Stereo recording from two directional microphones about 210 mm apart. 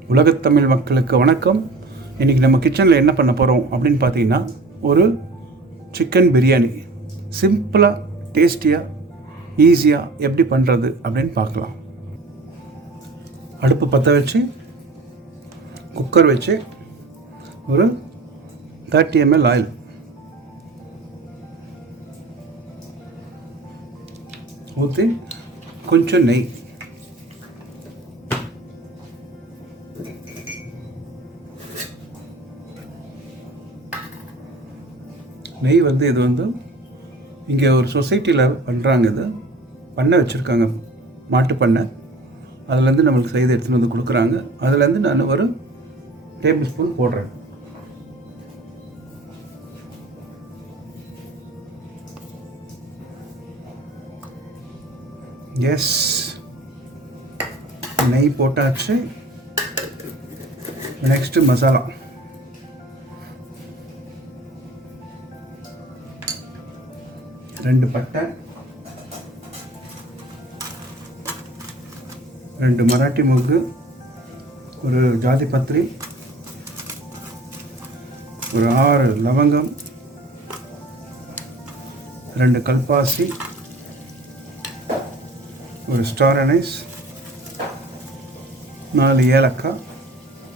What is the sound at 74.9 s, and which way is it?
Speech, 45° right (ahead or behind).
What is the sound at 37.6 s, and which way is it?
A man's voice, 50° right (ahead or behind).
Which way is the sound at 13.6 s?
55° right (ahead or behind).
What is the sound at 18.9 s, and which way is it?
A man's voice, 50° right (ahead or behind).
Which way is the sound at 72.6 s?
50° right (ahead or behind).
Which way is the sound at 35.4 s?
55° right (ahead or behind).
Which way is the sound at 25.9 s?
55° right (ahead or behind).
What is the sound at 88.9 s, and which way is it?
Speech, 55° right (ahead or behind).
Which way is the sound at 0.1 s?
45° right (ahead or behind).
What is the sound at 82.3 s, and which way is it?
Speech, 55° right (ahead or behind).